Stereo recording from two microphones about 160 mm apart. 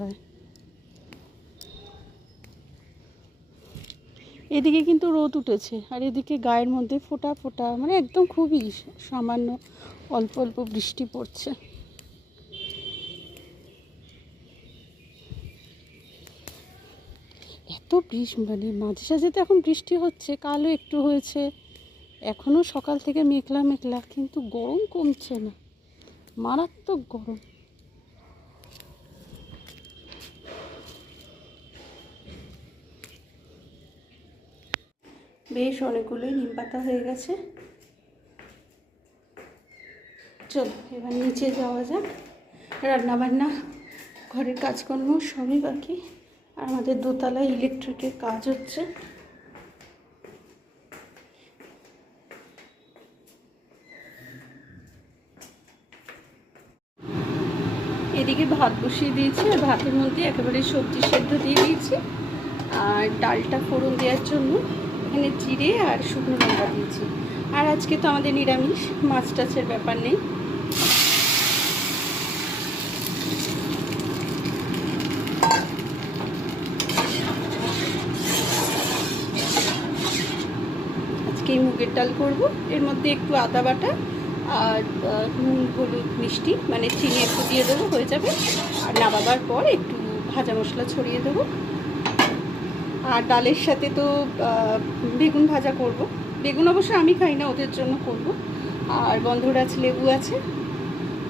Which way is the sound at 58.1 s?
10° left (ahead or behind).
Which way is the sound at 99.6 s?
10° left (ahead or behind).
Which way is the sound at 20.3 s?
25° left (ahead or behind).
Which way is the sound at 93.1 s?
15° left (ahead or behind).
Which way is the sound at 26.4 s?
30° left (ahead or behind).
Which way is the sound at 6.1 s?
Centre (ahead or behind).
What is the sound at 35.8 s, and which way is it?
A woman's voice, 5° left (ahead or behind).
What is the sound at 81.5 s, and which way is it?
A woman's voice, 15° left (ahead or behind).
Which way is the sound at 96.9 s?
10° left (ahead or behind).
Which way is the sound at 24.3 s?
35° left (ahead or behind).